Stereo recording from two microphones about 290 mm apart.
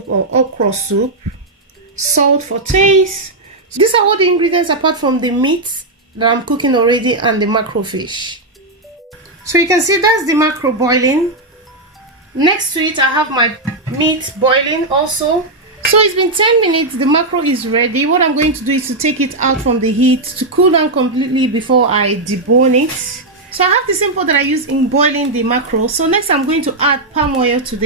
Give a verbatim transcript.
or okra soup, salt for taste. So these are all the ingredients apart from the meat that I'm cooking already and the mackerel fish. So you can see that's the mackerel boiling. Next to it I have my meat boiling also. So it's been ten minutes, the mackerel is ready. What I'm going to do is to take it out from the heat to cool down completely before I debone it. So I have the same pot that I use in boiling the mackerel. So next I'm going to add palm oil to this.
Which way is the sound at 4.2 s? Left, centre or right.
Centre.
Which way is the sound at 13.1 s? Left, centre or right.
Centre.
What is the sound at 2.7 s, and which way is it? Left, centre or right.
Speech, right.